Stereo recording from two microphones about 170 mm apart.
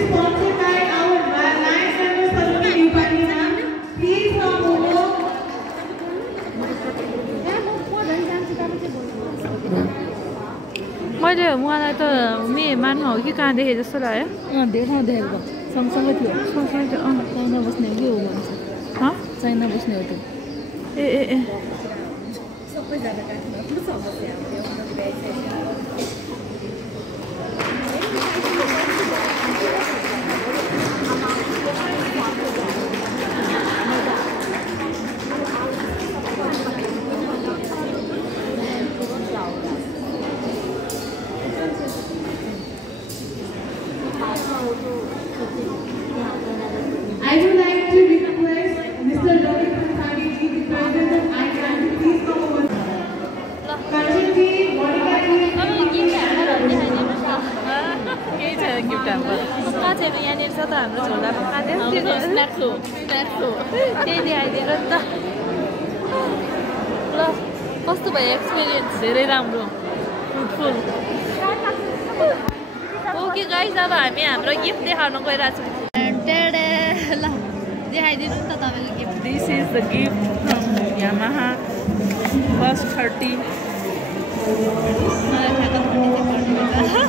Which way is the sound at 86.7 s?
45° right (ahead or behind).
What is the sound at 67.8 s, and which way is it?
A woman's voice, 25° right (ahead or behind).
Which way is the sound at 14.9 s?
50° left (ahead or behind).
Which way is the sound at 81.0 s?
10° right (ahead or behind).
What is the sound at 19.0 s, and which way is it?
A woman's voice, 5° left (ahead or behind).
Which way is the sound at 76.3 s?
50° right (ahead or behind).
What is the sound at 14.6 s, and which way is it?
Speech, 65° left (ahead or behind).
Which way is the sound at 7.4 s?
45° right (ahead or behind).